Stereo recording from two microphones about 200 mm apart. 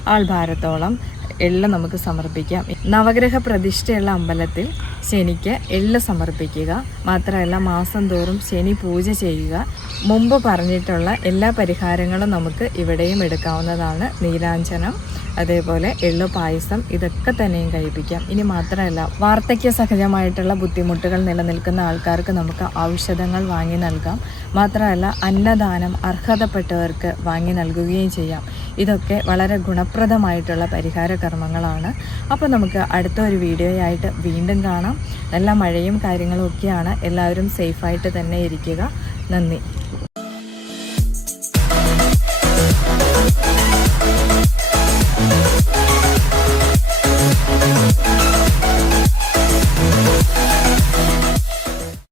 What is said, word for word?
ആൾഭാരത്തോളം എള്ള് നമുക്ക് സമർപ്പിക്കാം. നവഗ്രഹ പ്രതിഷ്ഠയുള്ള അമ്പലത്തിൽ ശനിക്ക് എള്ള് സമർപ്പിക്കുക. മാത്രമല്ല മാസം തോറും ശനി പൂജ ചെയ്യുക. മുമ്പ് പറഞ്ഞിട്ടുള്ള എല്ലാ പരിഹാരങ്ങളും നമുക്ക് ഇവിടെയും എടുക്കാവുന്നതാണ്. നീരാഞ്ജനം, അതേപോലെ എള്ളു പായസം, ഇതൊക്കെ തന്നെയും കഴിപ്പിക്കാം. ഇനി മാത്രമല്ല വാർദ്ധക്യ സഹജമായിട്ടുള്ള ബുദ്ധിമുട്ടുകൾ നിലനിൽക്കുന്ന ആൾക്കാർക്ക് നമുക്ക് ഔഷധങ്ങൾ വാങ്ങി നൽകാം. മാത്രമല്ല അന്നദാനം അർഹതപ്പെട്ടവർക്ക് വാങ്ങി നൽകുകയും ചെയ്യാം. ഇതൊക്കെ വളരെ ഗുണപ്രദമായിട്ടുള്ള പരിഹാര കർമ്മങ്ങളാണ്. അപ്പോൾ നമുക്ക് അടുത്ത ഒരു വീഡിയോയായിട്ട് വീണ്ടും കാണാം. നല്ല മഴയും കാര്യങ്ങളും ഒക്കെയാണ്. എല്ലാവരും സേഫായിട്ട് തന്നെ ഇരിക്കുക. നന്ദി.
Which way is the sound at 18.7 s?
5° left (ahead or behind).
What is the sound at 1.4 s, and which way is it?
Speech, centre (ahead or behind).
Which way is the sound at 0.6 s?
15° left (ahead or behind).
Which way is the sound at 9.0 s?
Centre (ahead or behind).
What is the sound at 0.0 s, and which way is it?
Speech, 5° left (ahead or behind).